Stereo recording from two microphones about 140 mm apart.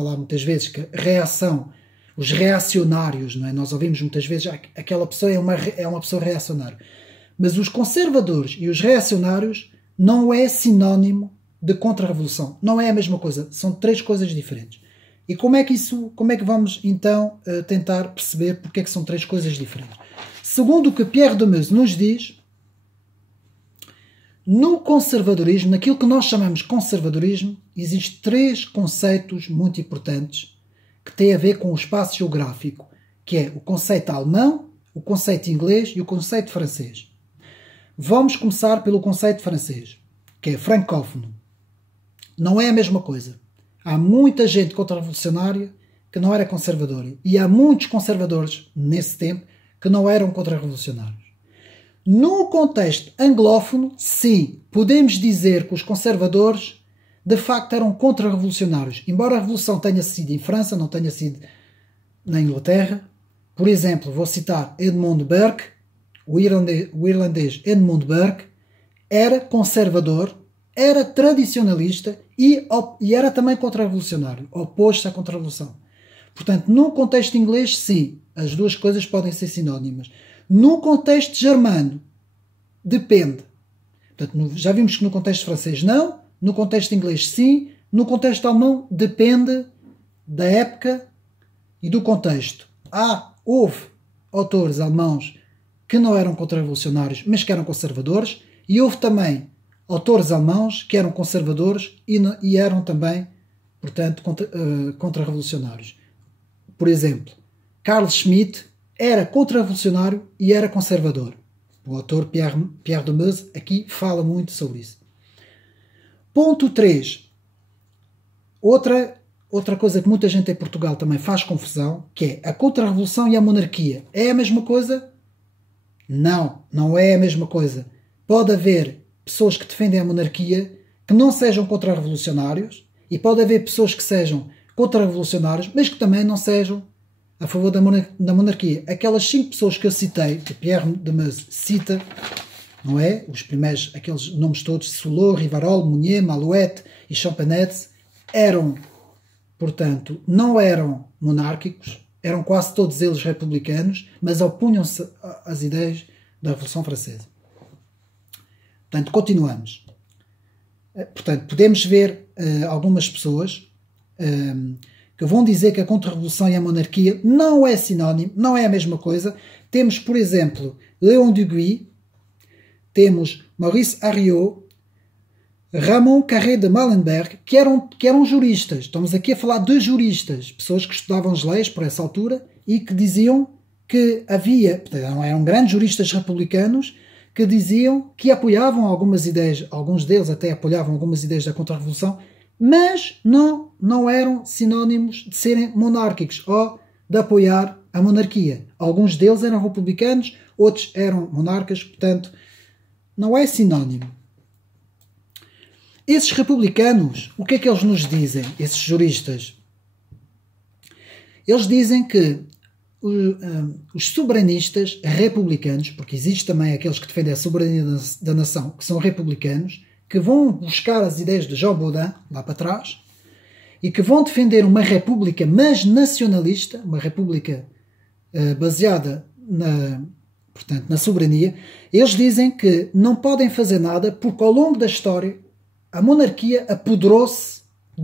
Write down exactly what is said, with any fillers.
falar muitas vezes que a reação, os reacionários, não é? Nós ouvimos muitas vezes aquela pessoa é uma, é uma pessoa reacionária. Mas os conservadores e os reacionários não é sinónimo de contra-revolução. Não é a mesma coisa. São três coisas diferentes. E como é que isso, como é que vamos então tentar perceber porque é que são três coisas diferentes? Segundo o que Pierre de Meuse nos diz, no conservadorismo, naquilo que nós chamamos de conservadorismo, existem três conceitos muito importantes que têm a ver com o espaço geográfico, que é o conceito alemão, o conceito inglês e o conceito francês. Vamos começar pelo conceito francês, que é francófono. Não é a mesma coisa. Há muita gente contra-revolucionária que não era conservadora e há muitos conservadores nesse tempo que não eram contra-revolucionários. No contexto anglófono, sim, podemos dizer que os conservadores de facto eram contra-revolucionários. Embora a revolução tenha sido em França, não tenha sido na Inglaterra. Por exemplo, vou citar Edmund Burke, o irlandês, o irlandês Edmund Burke, era conservador, era tradicionalista e, e era também contra-revolucionário, oposto à contra-revolução. Portanto, no contexto inglês, sim, as duas coisas podem ser sinónimas. No contexto germano, depende. Portanto, no, já vimos que no contexto francês não, no contexto inglês sim, no contexto alemão depende da época e do contexto. Há, houve autores alemãos que não eram contra-revolucionários, mas que eram conservadores, e houve também autores alemãos que eram conservadores e, não, e eram também, portanto, contra, uh, contra-revolucionários. Por exemplo, Carl Schmitt era contra-revolucionário e era conservador. O autor Pierre, Pierre de Meuse aqui fala muito sobre isso. Ponto três. Outra, outra coisa que muita gente em Portugal também faz confusão, que é a contra-revolução e a monarquia. É a mesma coisa? Não, não é a mesma coisa. Pode haver pessoas que defendem a monarquia que não sejam contra-revolucionários e pode haver pessoas que sejam contra-revolucionários, mas que também não sejam a favor da monarquia. Aquelas cinco pessoas que eu citei, que Pierre de Meuse cita, não é? Os primeiros, aqueles nomes todos, Soulot, Rivarol, Mounier, Malouet e Champanets, eram, portanto, não eram monárquicos, eram quase todos eles republicanos, mas opunham-se às ideias da Revolução Francesa. Portanto, continuamos. Portanto, podemos ver uh, algumas pessoas um, que vão dizer que a contra-revolução e a monarquia não é sinónimo, não é a mesma coisa. Temos, por exemplo, Léon Duguy, temos Maurice Hariot, Ramon Carré de Malenberg, que eram, que eram juristas. Estamos aqui a falar de juristas, pessoas que estudavam as leis por essa altura e que diziam que havia, eram grandes juristas republicanos, que diziam que apoiavam algumas ideias, alguns deles até apoiavam algumas ideias da contra-revolução, mas não, não eram sinónimos de serem monárquicos ou de apoiar a monarquia. Alguns deles eram republicanos, outros eram monarcas, portanto, não é sinónimo. Esses republicanos, o que é que eles nos dizem, esses juristas? Eles dizem que os soberanistas republicanos, porque existe também aqueles que defendem a soberania da nação, que são republicanos, que vão buscar as ideias de Jean Baudin, lá para trás, e que vão defender uma república, mas nacionalista, uma república uh, baseada na, portanto, na soberania. Eles dizem que não podem fazer nada porque ao longo da história a monarquia apoderou-se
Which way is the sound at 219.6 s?
10° left (ahead or behind).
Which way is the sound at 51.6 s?
10° left (ahead or behind).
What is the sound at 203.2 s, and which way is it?
Speech, 5° left (ahead or behind).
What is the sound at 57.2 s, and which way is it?
Speech, 10° right (ahead or behind).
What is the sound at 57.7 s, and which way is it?
Speech, 10° left (ahead or behind).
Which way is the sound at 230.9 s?
5° left (ahead or behind).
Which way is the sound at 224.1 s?
15° left (ahead or behind).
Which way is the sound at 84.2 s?
10° left (ahead or behind).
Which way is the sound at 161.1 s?
5° left (ahead or behind).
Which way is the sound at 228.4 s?
10° left (ahead or behind).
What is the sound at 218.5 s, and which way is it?
Speech, 30° right (ahead or behind).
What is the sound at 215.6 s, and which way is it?
Speech, 10° left (ahead or behind).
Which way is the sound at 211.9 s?
10° left (ahead or behind).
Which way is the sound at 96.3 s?
10° left (ahead or behind).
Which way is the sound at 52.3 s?
10° left (ahead or behind).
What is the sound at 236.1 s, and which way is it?
Speech, 10° left (ahead or behind).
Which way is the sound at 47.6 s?
10° left (ahead or behind).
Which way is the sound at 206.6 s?
5° left (ahead or behind).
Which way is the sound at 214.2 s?
10° left (ahead or behind).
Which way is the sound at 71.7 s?
10° left (ahead or behind).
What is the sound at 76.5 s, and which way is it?
Speech, 10° left (ahead or behind).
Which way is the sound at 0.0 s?
10° left (ahead or behind).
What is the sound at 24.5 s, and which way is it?
Speech, 10° left (ahead or behind).